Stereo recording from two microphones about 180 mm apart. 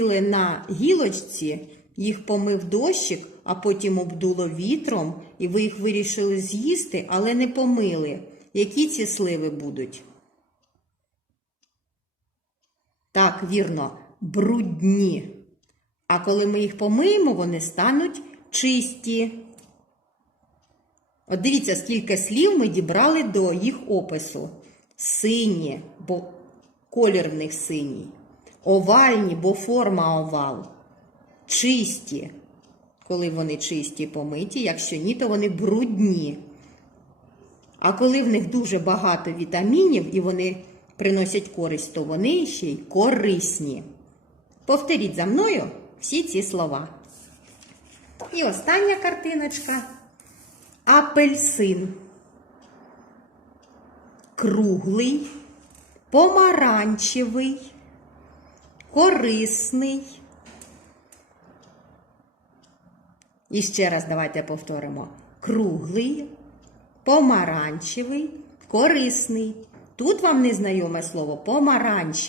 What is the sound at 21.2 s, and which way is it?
A woman's voice, 45° left (ahead or behind).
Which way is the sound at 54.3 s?
45° left (ahead or behind).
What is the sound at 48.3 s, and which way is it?
Speech, 40° left (ahead or behind).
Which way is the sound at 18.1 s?
40° left (ahead or behind).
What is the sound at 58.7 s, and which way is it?
A woman's voice, 45° left (ahead or behind).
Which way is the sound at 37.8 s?
40° left (ahead or behind).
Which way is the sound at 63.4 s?
45° left (ahead or behind).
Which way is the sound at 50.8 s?
45° left (ahead or behind).